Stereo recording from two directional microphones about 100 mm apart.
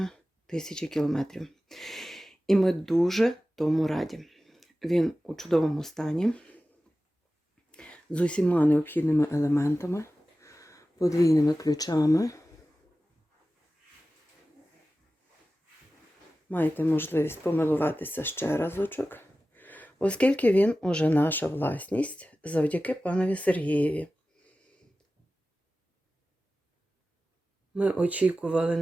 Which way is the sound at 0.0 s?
5° left (ahead or behind).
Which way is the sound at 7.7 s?
10° left (ahead or behind).